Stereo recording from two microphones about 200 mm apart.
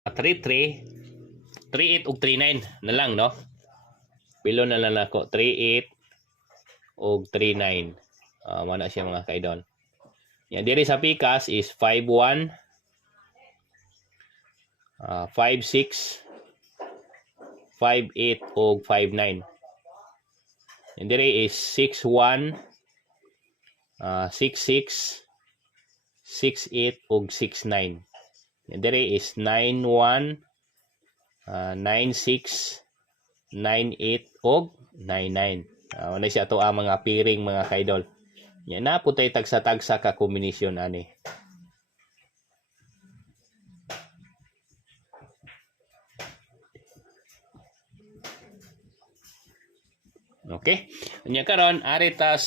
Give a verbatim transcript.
three three, three eight ug three nine na lang, no? Below na lang ako three eight ug three nine. Ah, uh, mana siya mga kaidol. Yan diri sa pikas is five one, uh, five six, five eight ug five nine. Yan diri is six one, uh, six six, six eight ug six nine. Yan diri is nine one, uh, nine six, nine eight ug nine nine. Uh, wala siya to ang mga piring mga kaidol. Yan na putay tagsa-tagsa ka kombinasyon ani. Okay. Nya karon ari ta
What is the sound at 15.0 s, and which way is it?
Speech, 30° right (ahead or behind).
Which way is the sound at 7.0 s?
30° right (ahead or behind).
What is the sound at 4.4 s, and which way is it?
Speech, 35° right (ahead or behind).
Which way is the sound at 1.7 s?
20° right (ahead or behind).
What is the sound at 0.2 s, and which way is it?
Speech, 10° right (ahead or behind).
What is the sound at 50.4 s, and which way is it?
Speech, 20° right (ahead or behind).